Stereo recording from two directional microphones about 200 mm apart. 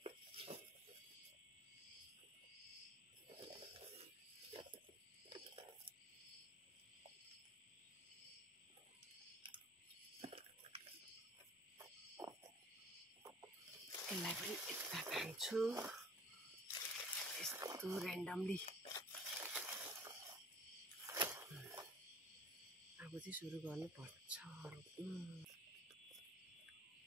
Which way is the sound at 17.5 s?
15° right (ahead or behind).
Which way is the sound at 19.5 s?
5° right (ahead or behind).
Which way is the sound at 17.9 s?
Centre (ahead or behind).